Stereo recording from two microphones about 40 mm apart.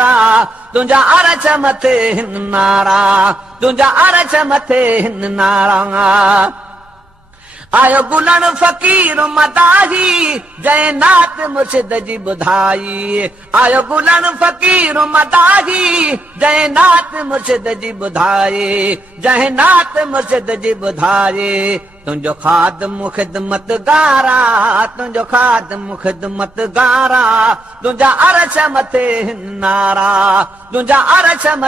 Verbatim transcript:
तुंहिंजा अरच मथे हिन नारा तुंहिंजा अरच मथे हिन नारा आयो गुलण फ़कीर मदाही जंहिं नात मुर्शिद जी ॿुधाई आयो गुलण फ़कीर मदाही जंहिं नात मुर्शिद जी ॿुधाई जंहिं नात मुर्शिद जी ॿुधाई तुंहिंजो ख़ादिम ख़िदमत गारा तुंहिंजो ख़ादिम ख़िदमत गारा तुंहिंजा अरश मथे हिन नारा तुंहिंजा अरश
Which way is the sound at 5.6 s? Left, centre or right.
Right.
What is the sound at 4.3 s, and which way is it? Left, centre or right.
Speech, right.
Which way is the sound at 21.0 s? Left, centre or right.
Right.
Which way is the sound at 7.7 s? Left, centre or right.
Right.